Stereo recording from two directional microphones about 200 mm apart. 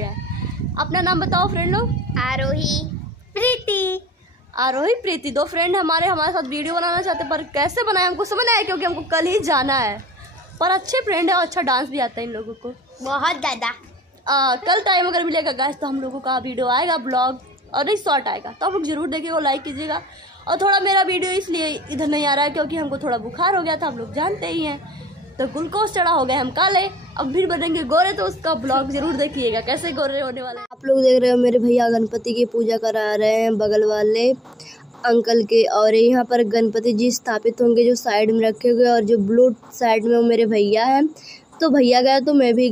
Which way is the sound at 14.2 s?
20° right (ahead or behind).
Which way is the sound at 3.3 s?
10° left (ahead or behind).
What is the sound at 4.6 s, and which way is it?
A woman's voice, 15° right (ahead or behind).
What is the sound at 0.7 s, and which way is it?
A woman's voice, 20° right (ahead or behind).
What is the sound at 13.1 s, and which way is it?
A woman's voice, centre (ahead or behind).